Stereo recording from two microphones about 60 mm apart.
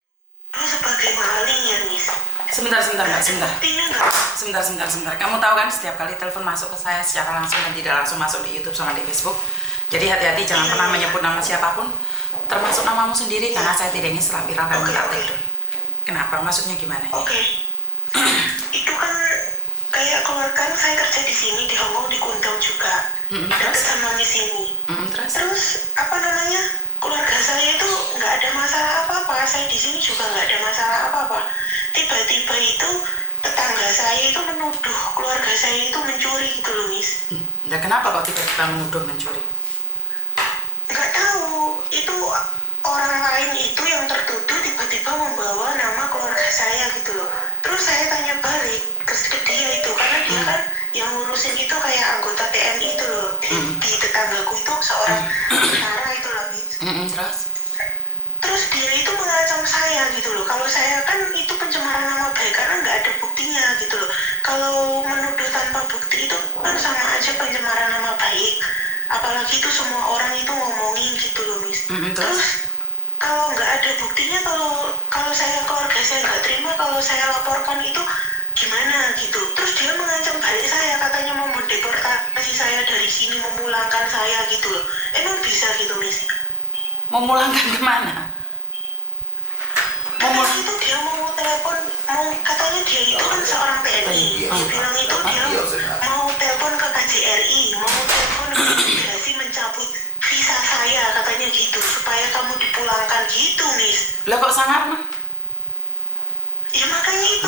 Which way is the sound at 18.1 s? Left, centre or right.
Centre.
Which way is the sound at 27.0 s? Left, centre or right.
Left.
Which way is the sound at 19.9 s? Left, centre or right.
Centre.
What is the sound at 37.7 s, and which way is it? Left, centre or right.
Speech, centre.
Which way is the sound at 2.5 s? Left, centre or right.
Centre.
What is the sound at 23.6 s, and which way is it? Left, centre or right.
A woman's voice, centre.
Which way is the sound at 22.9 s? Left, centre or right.
Centre.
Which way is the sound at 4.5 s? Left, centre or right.
Centre.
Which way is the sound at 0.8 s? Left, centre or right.
Centre.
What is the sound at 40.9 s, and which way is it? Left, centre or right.
Babbling, left.